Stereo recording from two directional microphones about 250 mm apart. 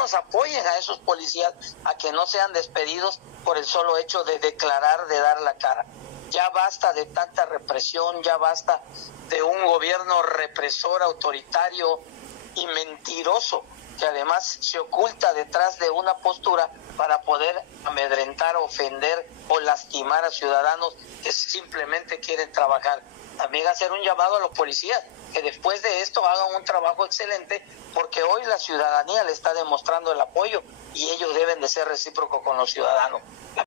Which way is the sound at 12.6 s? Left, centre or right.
Left.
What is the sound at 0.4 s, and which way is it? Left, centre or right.
Speech, left.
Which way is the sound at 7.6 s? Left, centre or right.
Left.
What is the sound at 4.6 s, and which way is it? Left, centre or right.
Speech, left.